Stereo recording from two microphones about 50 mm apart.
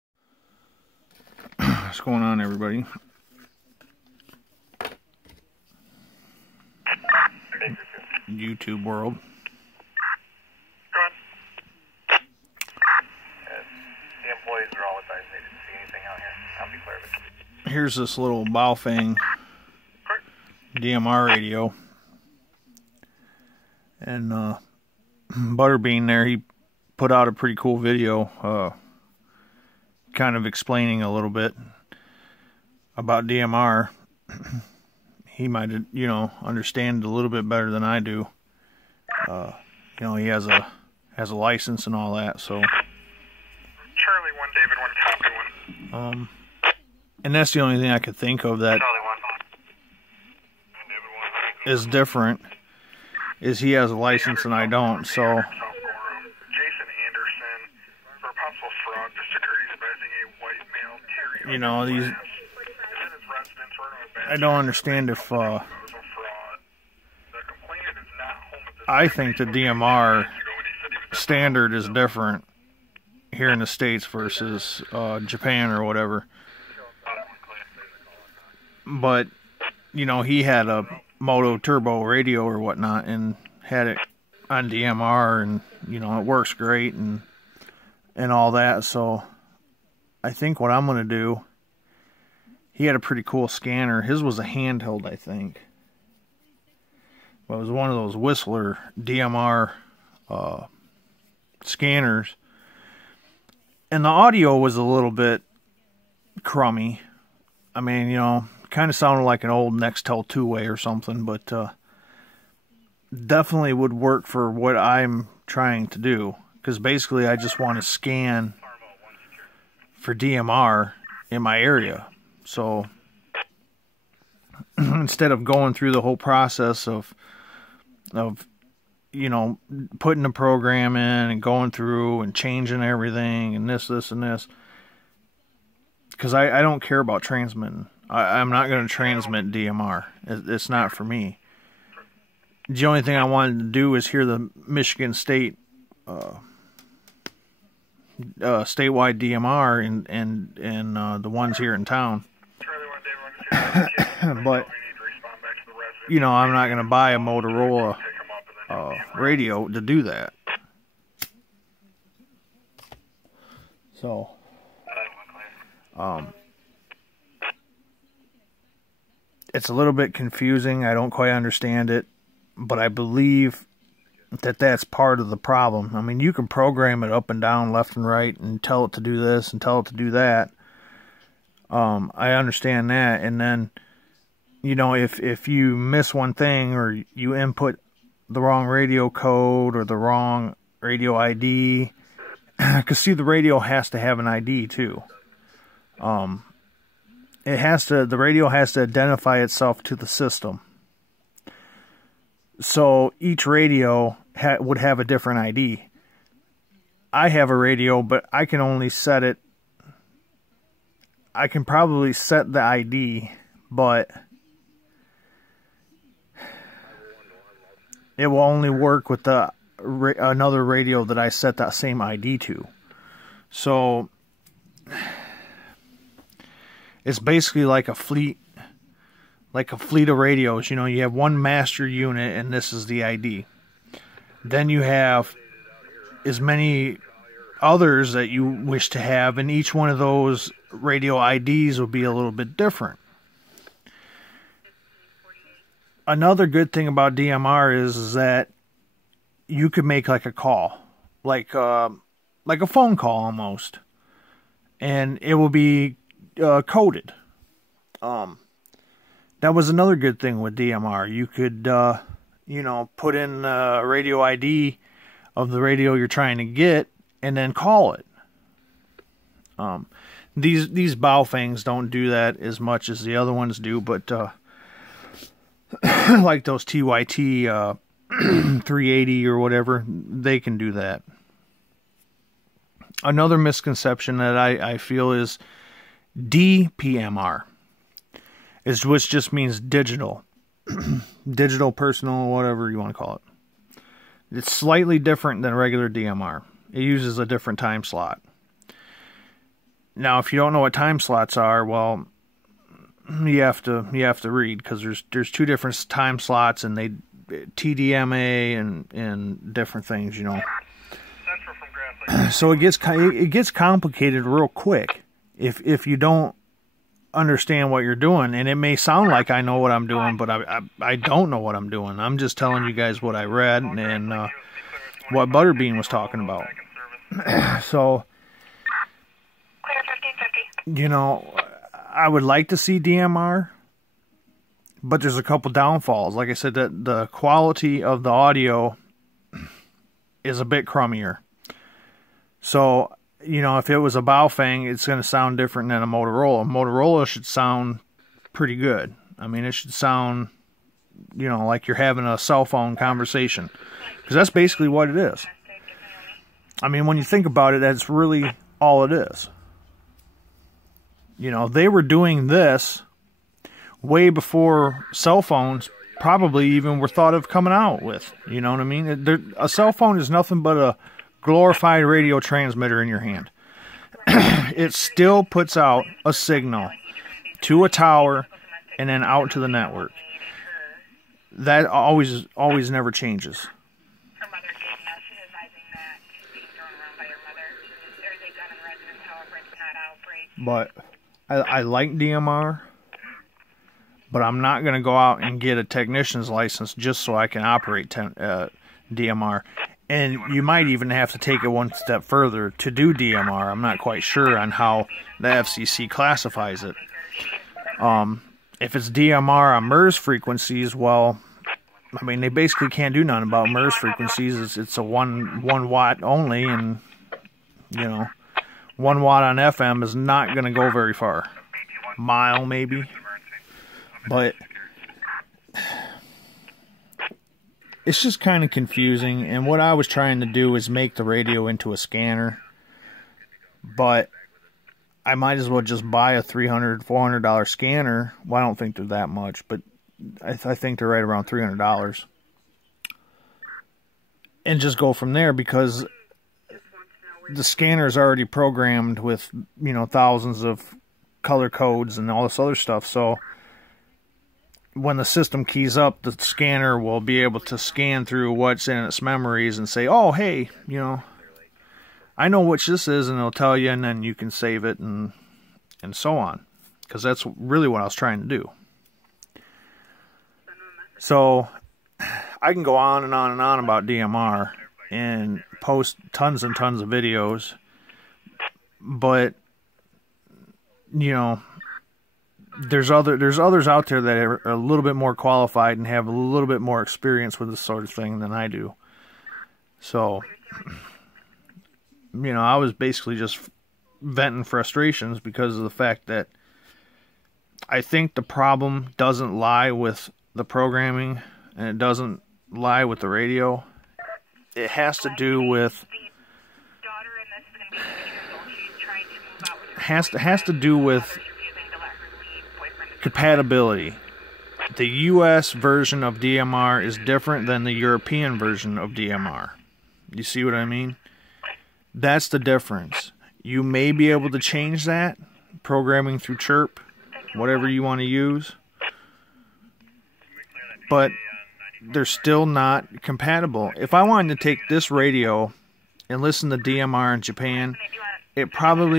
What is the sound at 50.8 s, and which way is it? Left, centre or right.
Radio, right.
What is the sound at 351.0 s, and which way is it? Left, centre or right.
Speech, right.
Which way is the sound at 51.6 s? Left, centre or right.
Right.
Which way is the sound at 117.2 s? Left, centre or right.
Right.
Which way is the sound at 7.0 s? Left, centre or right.
Right.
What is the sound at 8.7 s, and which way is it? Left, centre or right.
Speech, right.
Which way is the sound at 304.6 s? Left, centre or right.
Right.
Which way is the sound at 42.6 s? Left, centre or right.
Right.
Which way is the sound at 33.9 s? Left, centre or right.
Right.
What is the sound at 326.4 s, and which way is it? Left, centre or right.
Radio, centre.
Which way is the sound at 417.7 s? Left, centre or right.
Right.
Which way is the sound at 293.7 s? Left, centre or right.
Left.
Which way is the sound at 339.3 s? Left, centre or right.
Centre.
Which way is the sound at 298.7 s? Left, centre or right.
Centre.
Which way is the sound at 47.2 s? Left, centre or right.
Right.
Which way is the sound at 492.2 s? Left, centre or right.
Centre.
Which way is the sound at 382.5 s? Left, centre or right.
Right.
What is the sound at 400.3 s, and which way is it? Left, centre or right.
Speech, right.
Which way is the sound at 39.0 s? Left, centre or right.
Right.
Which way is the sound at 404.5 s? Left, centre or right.
Centre.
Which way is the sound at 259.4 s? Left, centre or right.
Right.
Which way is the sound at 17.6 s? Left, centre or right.
Centre.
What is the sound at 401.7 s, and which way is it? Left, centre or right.
Speech, right.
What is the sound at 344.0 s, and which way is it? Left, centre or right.
Speech, right.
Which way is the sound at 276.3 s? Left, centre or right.
Centre.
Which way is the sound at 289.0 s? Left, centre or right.
Right.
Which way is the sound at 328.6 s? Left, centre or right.
Centre.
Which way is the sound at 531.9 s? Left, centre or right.
Centre.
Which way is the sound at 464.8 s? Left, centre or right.
Centre.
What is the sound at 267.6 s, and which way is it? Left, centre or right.
Speech, right.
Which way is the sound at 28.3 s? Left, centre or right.
Left.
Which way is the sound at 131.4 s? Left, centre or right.
Centre.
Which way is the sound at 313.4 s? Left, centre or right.
Right.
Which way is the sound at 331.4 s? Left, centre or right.
Right.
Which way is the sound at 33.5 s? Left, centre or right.
Right.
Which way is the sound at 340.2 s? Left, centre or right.
Right.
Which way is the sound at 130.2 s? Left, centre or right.
Centre.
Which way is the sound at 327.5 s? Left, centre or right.
Left.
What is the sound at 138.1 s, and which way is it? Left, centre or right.
Speech, centre.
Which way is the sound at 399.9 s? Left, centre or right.
Right.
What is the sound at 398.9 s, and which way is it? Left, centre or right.
Speech, centre.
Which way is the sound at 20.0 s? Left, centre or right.
Right.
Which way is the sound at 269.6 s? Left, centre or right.
Right.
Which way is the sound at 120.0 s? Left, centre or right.
Right.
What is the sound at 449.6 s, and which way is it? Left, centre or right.
Speech, left.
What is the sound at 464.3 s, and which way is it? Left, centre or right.
Speech, right.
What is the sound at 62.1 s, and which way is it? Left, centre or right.
Radio, right.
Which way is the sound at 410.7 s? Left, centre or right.
Right.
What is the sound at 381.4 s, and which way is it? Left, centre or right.
Speech, centre.